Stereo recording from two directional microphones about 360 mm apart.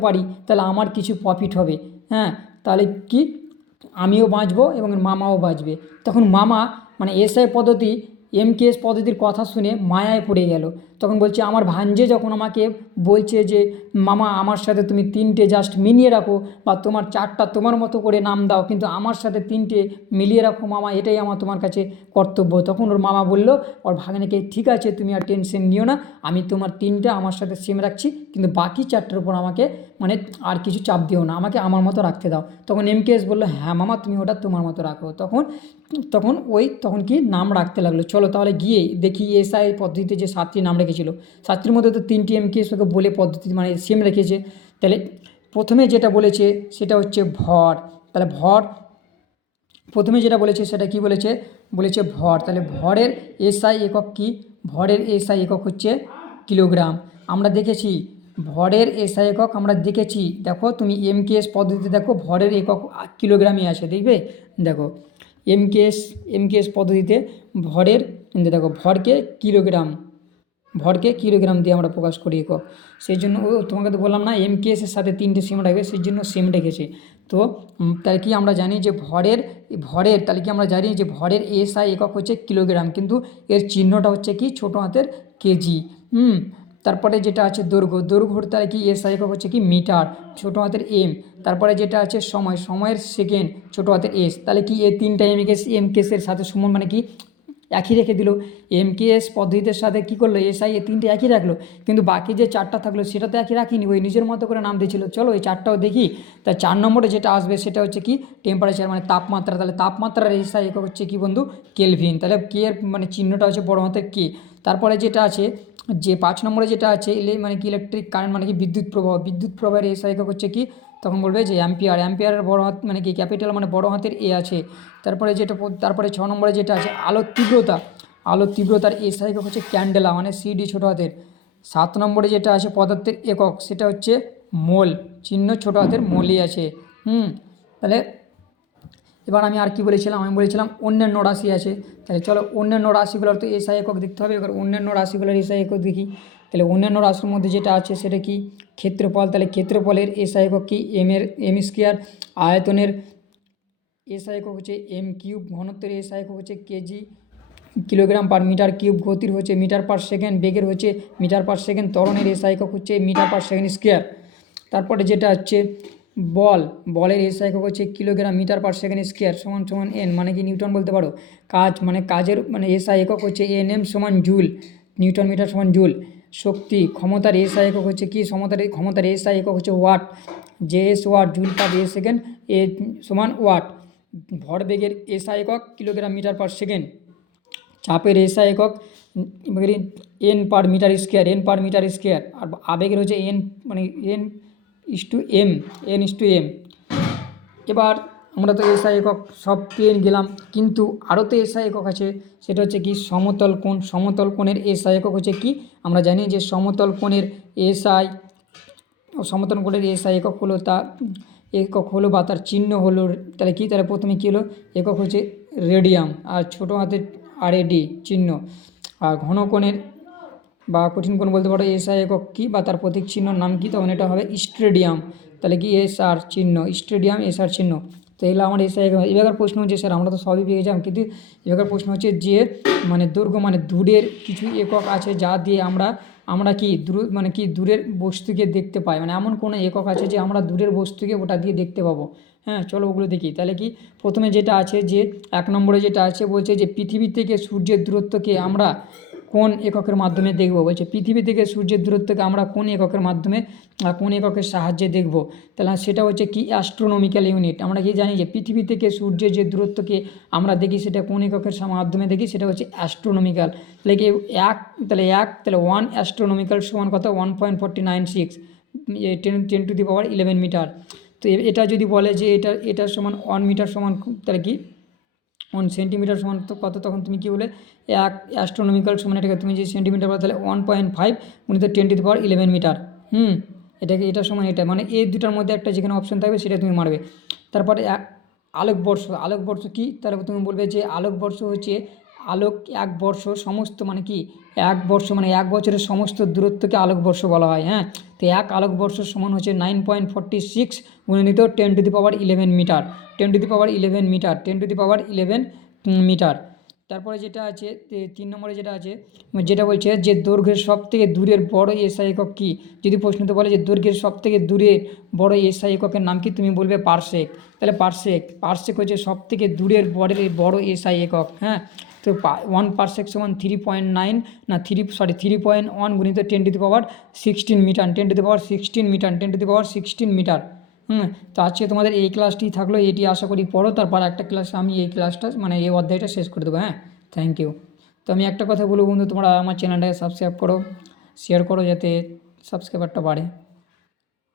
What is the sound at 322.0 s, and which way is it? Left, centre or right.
Speech, left.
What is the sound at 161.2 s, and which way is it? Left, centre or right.
A man's voice, centre.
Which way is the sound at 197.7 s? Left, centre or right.
Centre.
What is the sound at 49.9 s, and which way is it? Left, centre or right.
A man's voice, centre.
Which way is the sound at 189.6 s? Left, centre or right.
Centre.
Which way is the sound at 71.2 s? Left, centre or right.
Centre.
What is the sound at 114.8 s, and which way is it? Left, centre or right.
Speech, centre.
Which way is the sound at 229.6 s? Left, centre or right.
Centre.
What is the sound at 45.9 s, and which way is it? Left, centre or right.
A man's voice, centre.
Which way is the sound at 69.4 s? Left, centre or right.
Centre.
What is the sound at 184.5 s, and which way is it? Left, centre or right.
Speech, centre.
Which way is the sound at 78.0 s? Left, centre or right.
Centre.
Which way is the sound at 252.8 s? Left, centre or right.
Left.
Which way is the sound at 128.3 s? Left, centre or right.
Centre.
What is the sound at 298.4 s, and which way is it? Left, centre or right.
A man's voice, centre.